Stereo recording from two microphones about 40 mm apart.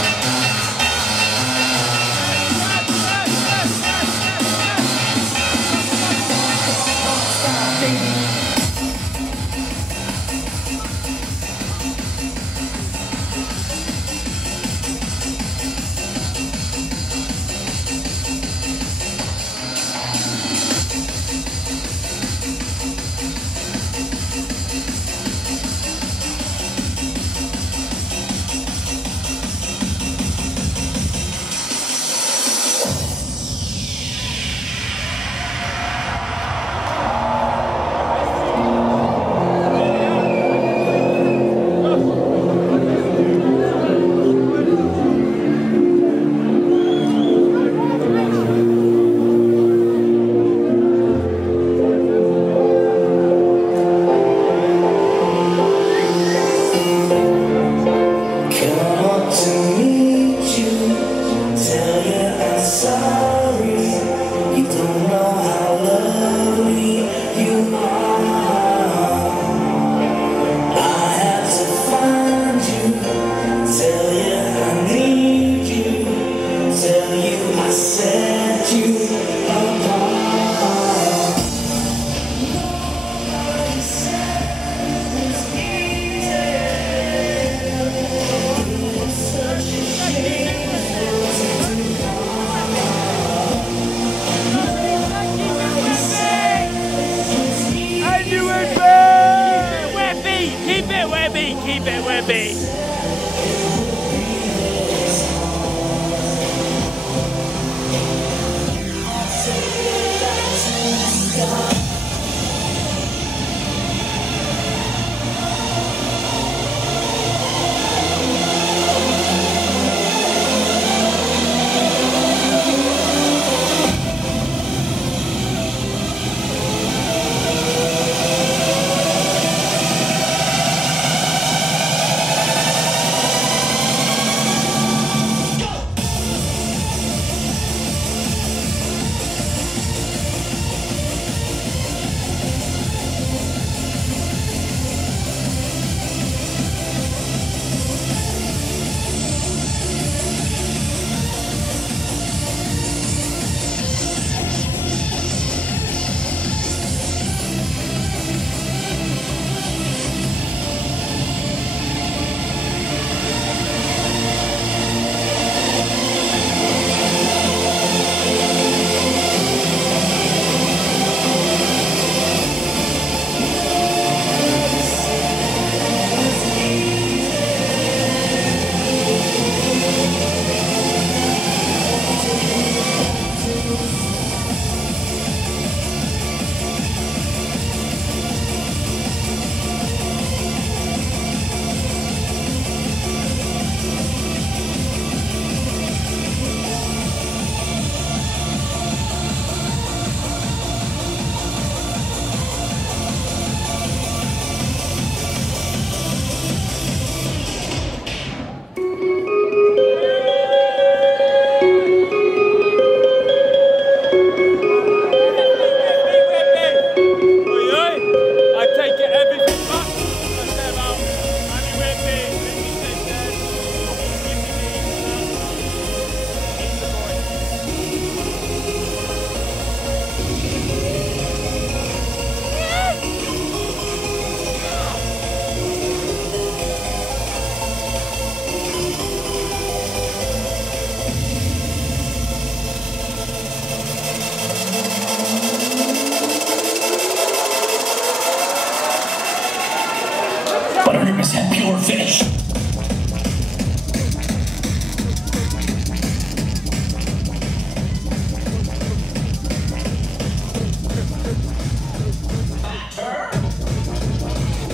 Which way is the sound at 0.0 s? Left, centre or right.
Centre.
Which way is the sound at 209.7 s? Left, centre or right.
Centre.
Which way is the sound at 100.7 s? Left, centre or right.
Centre.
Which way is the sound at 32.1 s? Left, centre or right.
Centre.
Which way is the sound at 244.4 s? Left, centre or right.
Centre.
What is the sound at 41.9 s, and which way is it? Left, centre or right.
Music, centre.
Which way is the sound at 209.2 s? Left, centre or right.
Centre.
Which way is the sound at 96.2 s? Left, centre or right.
Centre.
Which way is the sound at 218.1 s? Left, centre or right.
Centre.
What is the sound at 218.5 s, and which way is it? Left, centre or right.
Music, centre.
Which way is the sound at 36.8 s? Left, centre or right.
Centre.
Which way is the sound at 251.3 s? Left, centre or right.
Centre.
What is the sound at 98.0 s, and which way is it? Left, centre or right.
Music, centre.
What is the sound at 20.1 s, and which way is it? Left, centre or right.
Music, centre.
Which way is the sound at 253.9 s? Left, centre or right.
Centre.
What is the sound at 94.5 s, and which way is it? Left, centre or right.
Music, centre.